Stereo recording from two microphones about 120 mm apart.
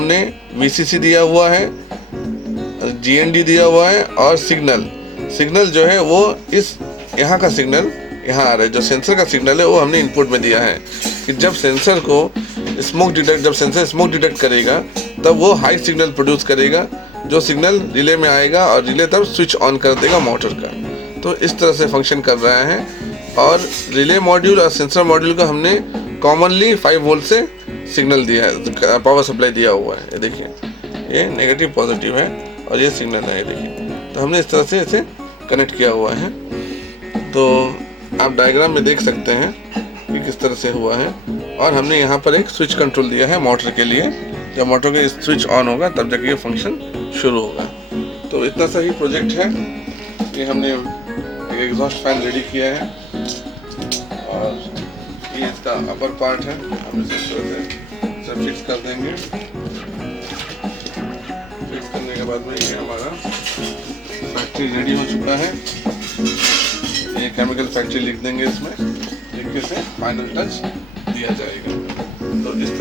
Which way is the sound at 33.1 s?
75° left (ahead or behind).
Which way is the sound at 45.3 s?
25° left (ahead or behind).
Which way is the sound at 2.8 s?
80° left.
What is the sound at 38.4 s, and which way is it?
Speech, 90° left.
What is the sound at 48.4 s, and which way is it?
Speech, 70° left (ahead or behind).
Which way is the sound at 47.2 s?
35° left (ahead or behind).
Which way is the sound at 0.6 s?
85° left.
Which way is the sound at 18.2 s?
65° left (ahead or behind).